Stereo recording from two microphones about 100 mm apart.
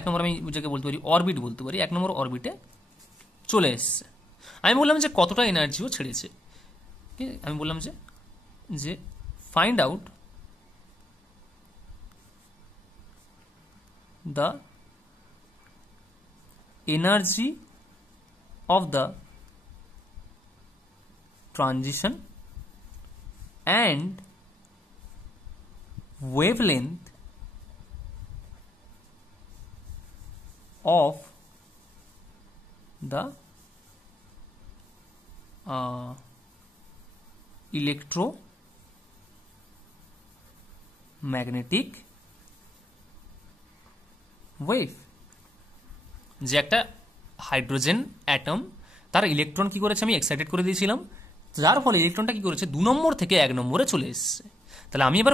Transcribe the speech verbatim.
নম্বর আমি যেটাকে বলতে পারি অরবিট বলতে পারি, এক নম্বর অরবিটে চলে এসছে। আমি বললাম যে কতটা এনার্জিও ছেড়েছে, আমি বললাম যে যে find out the energy of the transition and wavelength of the uh, electromagnetic wave। যে একটা হাইড্রোজেন অ্যাটম তার ইলেকট্রন কি করেছে আমি এক্সাইটেড করে দিয়েছিলাম, যার ফলে ইলেকট্রনটা কি করেছে দু নম্বর থেকে এক নম্বরে চলে এসেছে। তাহলে আমি এবার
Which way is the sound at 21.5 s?
20° left (ahead or behind).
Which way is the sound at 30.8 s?
25° left (ahead or behind).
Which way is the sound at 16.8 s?
20° left (ahead or behind).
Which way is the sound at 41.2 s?
20° left (ahead or behind).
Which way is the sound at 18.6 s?
20° left (ahead or behind).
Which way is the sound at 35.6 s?
5° left (ahead or behind).